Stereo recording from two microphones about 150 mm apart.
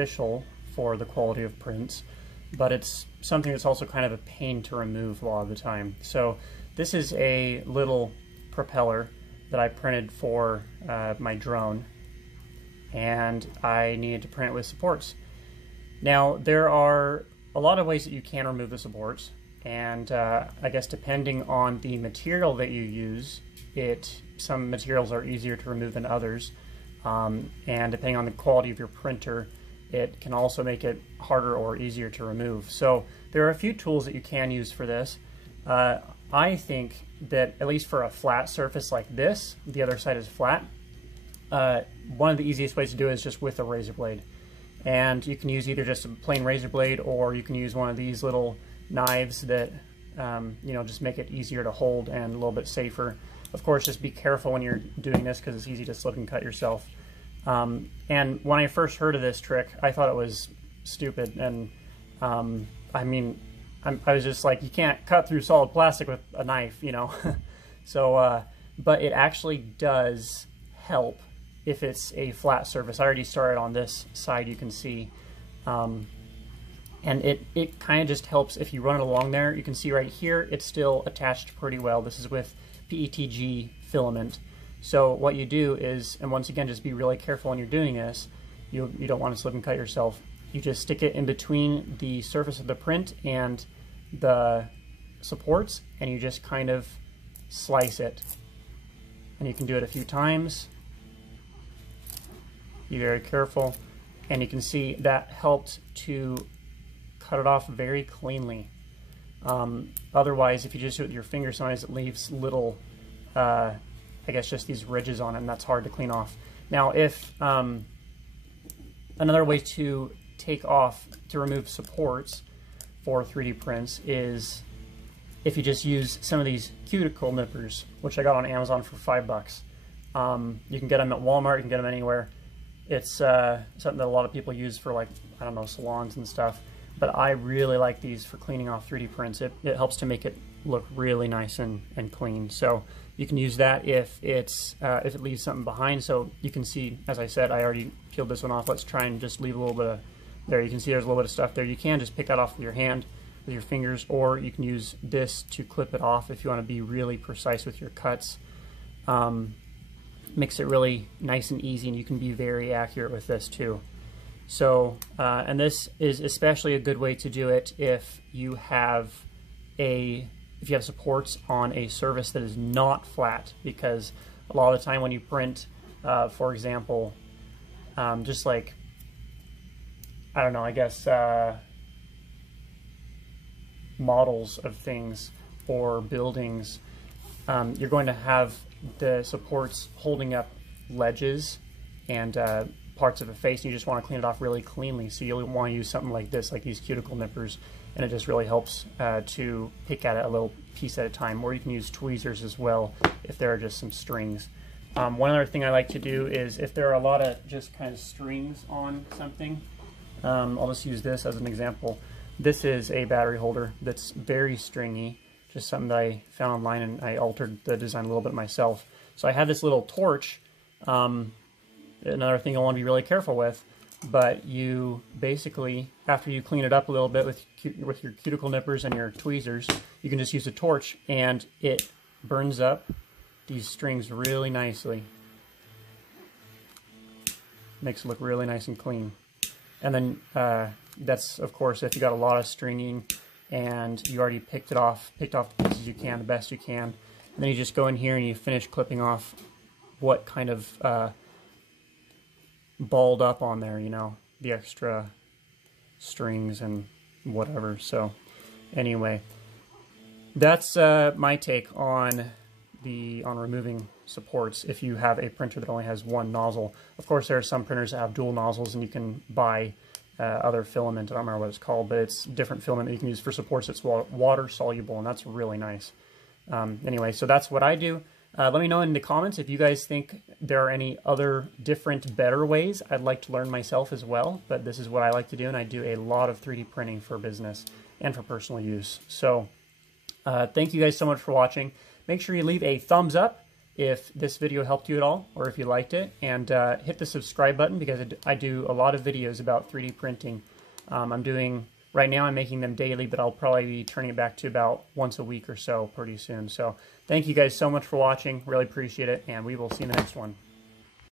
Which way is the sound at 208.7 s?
70° right (ahead or behind).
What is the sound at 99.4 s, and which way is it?
Speech, 25° right (ahead or behind).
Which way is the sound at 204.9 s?
5° right (ahead or behind).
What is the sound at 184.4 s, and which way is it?
Speech, 10° right (ahead or behind).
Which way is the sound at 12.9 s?
30° right (ahead or behind).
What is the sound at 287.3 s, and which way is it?
Speech, 20° right (ahead or behind).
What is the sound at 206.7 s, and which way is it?
Speech, 30° right (ahead or behind).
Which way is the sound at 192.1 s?
30° right (ahead or behind).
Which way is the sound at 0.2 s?
25° right (ahead or behind).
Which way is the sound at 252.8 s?
35° right (ahead or behind).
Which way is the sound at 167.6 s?
30° right (ahead or behind).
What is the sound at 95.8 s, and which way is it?
Speech, 25° right (ahead or behind).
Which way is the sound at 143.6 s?
35° right (ahead or behind).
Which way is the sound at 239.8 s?
30° right (ahead or behind).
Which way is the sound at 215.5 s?
30° right (ahead or behind).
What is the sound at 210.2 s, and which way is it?
Speech, 30° right (ahead or behind).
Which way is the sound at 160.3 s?
30° right (ahead or behind).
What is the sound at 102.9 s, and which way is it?
Speech, 25° right (ahead or behind).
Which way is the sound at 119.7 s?
25° right (ahead or behind).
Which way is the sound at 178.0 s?
25° right (ahead or behind).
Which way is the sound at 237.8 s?
30° right (ahead or behind).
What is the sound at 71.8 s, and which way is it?
Speech, 20° right (ahead or behind).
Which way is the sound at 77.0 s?
25° right (ahead or behind).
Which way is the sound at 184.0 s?
5° left (ahead or behind).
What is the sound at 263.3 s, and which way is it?
Speech, 30° right (ahead or behind).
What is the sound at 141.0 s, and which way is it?
Speech, 40° right (ahead or behind).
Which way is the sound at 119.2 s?
25° right (ahead or behind).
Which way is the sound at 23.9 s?
30° right (ahead or behind).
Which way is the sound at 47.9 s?
20° right (ahead or behind).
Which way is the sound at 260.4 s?
35° right (ahead or behind).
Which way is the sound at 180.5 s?
Centre (ahead or behind).